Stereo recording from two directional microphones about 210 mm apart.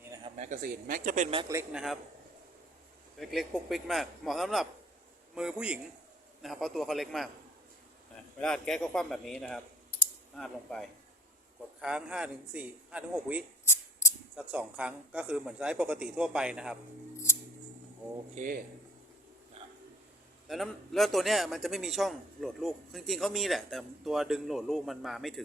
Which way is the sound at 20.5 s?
Centre (ahead or behind).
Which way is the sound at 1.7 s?
Centre (ahead or behind).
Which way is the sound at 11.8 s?
5° right (ahead or behind).